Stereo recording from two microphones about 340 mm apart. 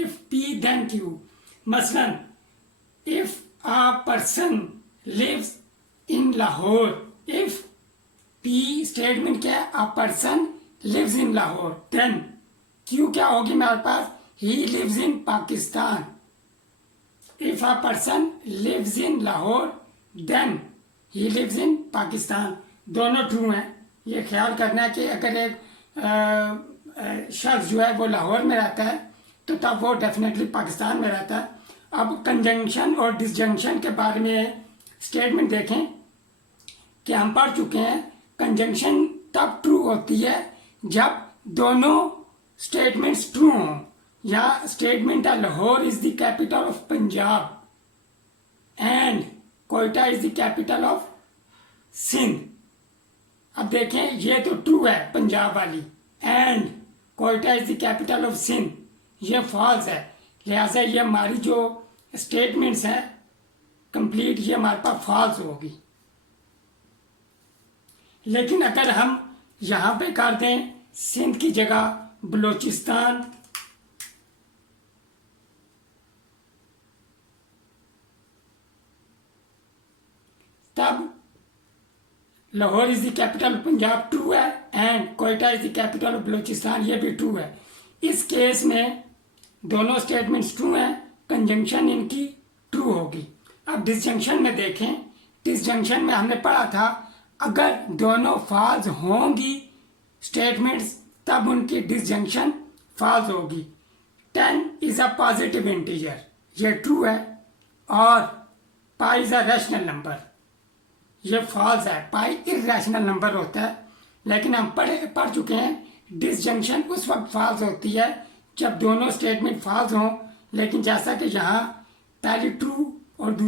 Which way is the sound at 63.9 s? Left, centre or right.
Centre.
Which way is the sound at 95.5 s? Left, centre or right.
Centre.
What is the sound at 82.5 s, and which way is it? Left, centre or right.
Speech, centre.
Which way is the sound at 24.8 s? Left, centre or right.
Centre.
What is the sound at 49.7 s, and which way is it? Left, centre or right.
Speech, centre.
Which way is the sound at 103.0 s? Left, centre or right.
Centre.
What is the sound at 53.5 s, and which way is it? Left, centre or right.
Speech, centre.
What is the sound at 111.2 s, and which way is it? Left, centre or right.
Speech, centre.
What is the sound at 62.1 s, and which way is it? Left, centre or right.
Speech, centre.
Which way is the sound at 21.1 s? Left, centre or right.
Centre.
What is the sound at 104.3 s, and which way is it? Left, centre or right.
Speech, centre.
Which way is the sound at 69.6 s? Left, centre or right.
Centre.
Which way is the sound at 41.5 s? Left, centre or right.
Centre.